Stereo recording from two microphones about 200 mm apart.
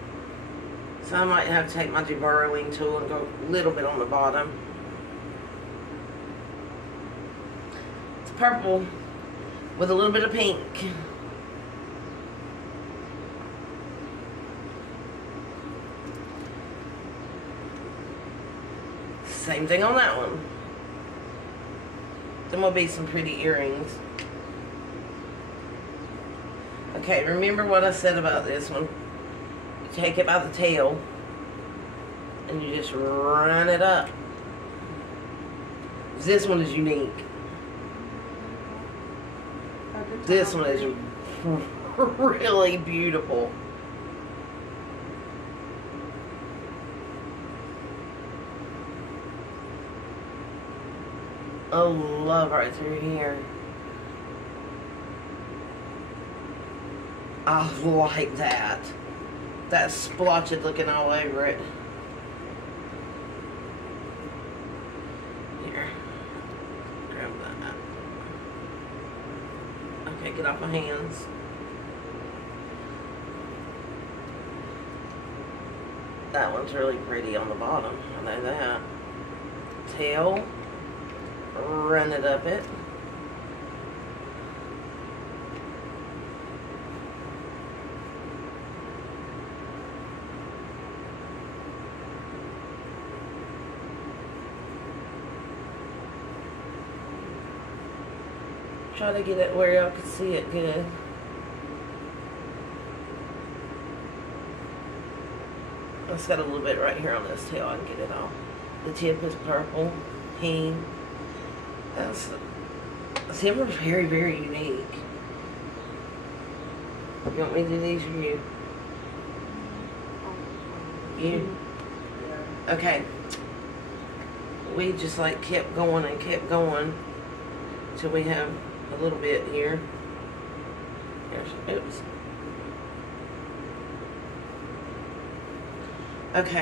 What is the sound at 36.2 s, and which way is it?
Speech, 25° right (ahead or behind).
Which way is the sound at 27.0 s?
25° right (ahead or behind).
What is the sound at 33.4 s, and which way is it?
Speech, 25° right (ahead or behind).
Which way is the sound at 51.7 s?
25° right (ahead or behind).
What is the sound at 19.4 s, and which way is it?
A man's voice, 25° right (ahead or behind).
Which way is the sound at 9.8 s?
25° right (ahead or behind).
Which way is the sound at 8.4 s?
25° right (ahead or behind).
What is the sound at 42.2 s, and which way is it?
Speech, 30° right (ahead or behind).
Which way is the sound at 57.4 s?
25° right (ahead or behind).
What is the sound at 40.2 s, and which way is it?
Speech, 30° right (ahead or behind).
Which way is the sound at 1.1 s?
20° right (ahead or behind).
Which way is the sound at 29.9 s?
25° right (ahead or behind).